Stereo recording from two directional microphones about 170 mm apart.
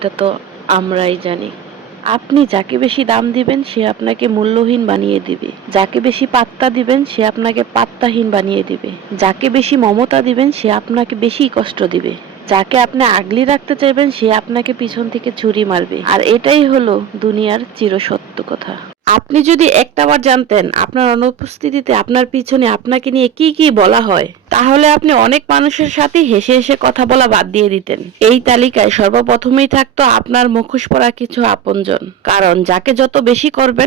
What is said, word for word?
এটা তো আমরাই জানি। আপনি যাকে বেশি দাম দিবেন সে আপনাকে মূল্যহীন বানিয়ে দিবে, যাকে বেশি পাত্তা দিবেন সে আপনাকে পাত্তাহীন বানিয়ে দিবে, যাকে বেশি মমতা দিবেন সে আপনাকে বেশি কষ্ট দিবে, যাকে আপনি আগলি রাখতে চাইবেন সে আপনাকে পিছন থেকে ছুরি মারবে। আর এটাই হলো দুনিয়ার চিরসত্য কথা। আপনি যদি একটাবার জানতেন আপনার অনুপস্থিতিতে আপনার পিছনে আপনাকে নিয়ে কি কি বলা হয়, তাহলে আপনি অনেক মানুষের সাথে হেসে হেসে কথা বলা বাদ দিয়ে দিতেন। এই তালিকায় সর্বপ্রথমেই থাকতো আপনার মুখোশ পরা কিছু আপনজন। কারণ যাকে যত বেশি করবেন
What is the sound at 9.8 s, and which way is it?
Speech, 25° right (ahead or behind).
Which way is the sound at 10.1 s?
35° right (ahead or behind).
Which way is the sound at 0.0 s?
35° right (ahead or behind).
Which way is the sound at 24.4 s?
40° right (ahead or behind).